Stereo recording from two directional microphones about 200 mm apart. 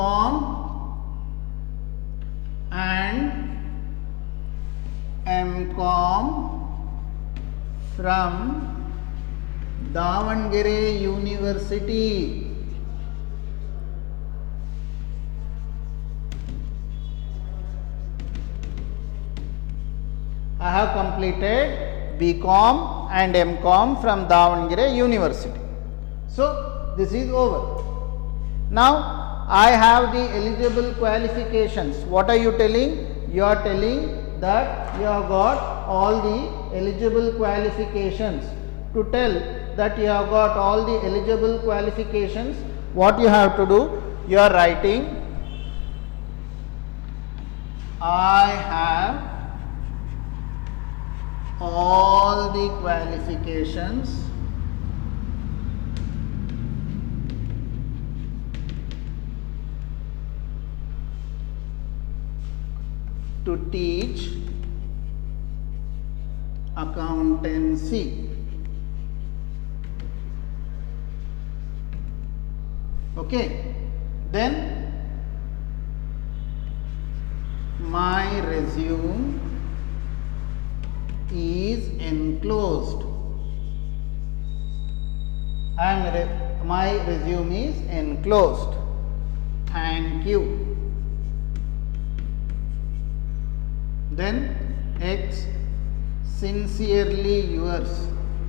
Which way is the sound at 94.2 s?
15° left (ahead or behind).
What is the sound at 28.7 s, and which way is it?
A man's voice, 10° left (ahead or behind).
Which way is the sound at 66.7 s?
15° left (ahead or behind).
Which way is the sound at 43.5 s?
15° left (ahead or behind).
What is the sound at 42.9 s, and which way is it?
A man's voice, 35° left (ahead or behind).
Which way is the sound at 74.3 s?
10° left (ahead or behind).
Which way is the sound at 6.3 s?
30° left (ahead or behind).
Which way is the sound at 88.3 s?
35° left (ahead or behind).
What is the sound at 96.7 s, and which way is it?
Music, 10° left (ahead or behind).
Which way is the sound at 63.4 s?
15° left (ahead or behind).